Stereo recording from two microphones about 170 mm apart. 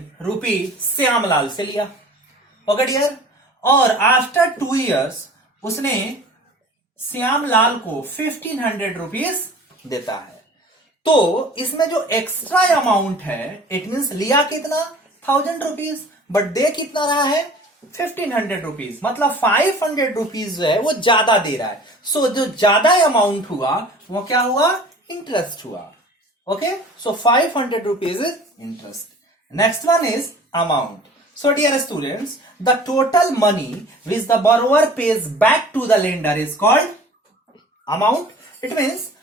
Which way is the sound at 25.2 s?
25° left (ahead or behind).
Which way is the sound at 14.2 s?
20° left (ahead or behind).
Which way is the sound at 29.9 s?
20° left (ahead or behind).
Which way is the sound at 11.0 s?
30° left (ahead or behind).